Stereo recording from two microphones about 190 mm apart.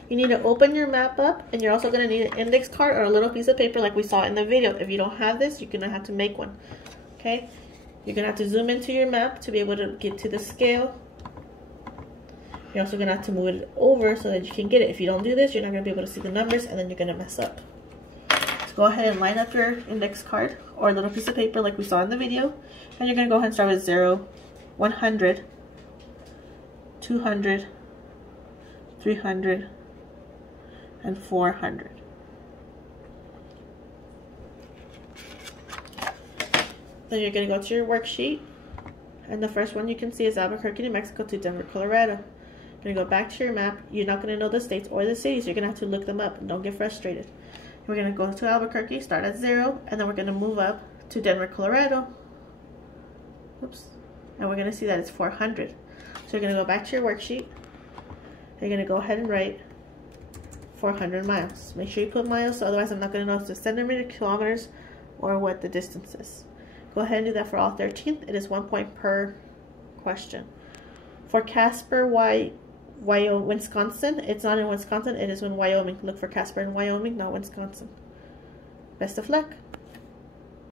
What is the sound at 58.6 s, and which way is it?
Speech, 45° right (ahead or behind).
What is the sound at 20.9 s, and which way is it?
Speech, 10° right (ahead or behind).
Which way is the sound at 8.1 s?
50° right (ahead or behind).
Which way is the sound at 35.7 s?
10° right (ahead or behind).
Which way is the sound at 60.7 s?
50° right (ahead or behind).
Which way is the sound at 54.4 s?
50° right (ahead or behind).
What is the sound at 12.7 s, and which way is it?
Speech, 45° right (ahead or behind).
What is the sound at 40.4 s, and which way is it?
Speech, 45° right (ahead or behind).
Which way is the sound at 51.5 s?
55° right (ahead or behind).